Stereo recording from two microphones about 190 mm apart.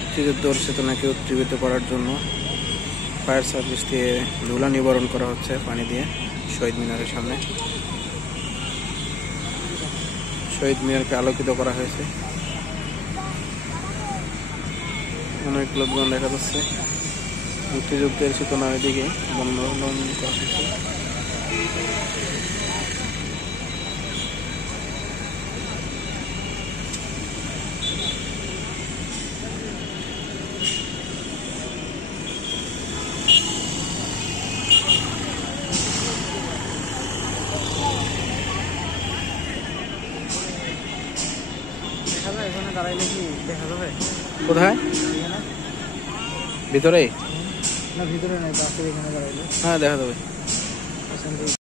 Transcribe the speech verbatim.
মুক্তিযুদ্ধর চেতনাকে উজ্জীবিত করার জন্য ফায়ার সার্ভিস দিয়ে ধুলা নিবারণ করা হচ্ছে পানি দিয়ে শহীদ মিনারের সামনে। শহীদ মিনারকে আলোকিত করা হয়েছে, অনেক লোকজন দেখা যাচ্ছে। মুক্তিযুদ্ধের চেতনা ওইদিকে বন্ধন করা হয়েছে। কোথায়? ভিতরে না ভিতরে নাই, বাসের এখানে দাঁড়াইলে হ্যাঁ দেখা যাবে।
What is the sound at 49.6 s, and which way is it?
Speech, 5° right (ahead or behind).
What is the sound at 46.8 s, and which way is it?
Speech, 10° right (ahead or behind).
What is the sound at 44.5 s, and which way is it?
Speech, 5° left (ahead or behind).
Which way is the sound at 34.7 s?
85° right.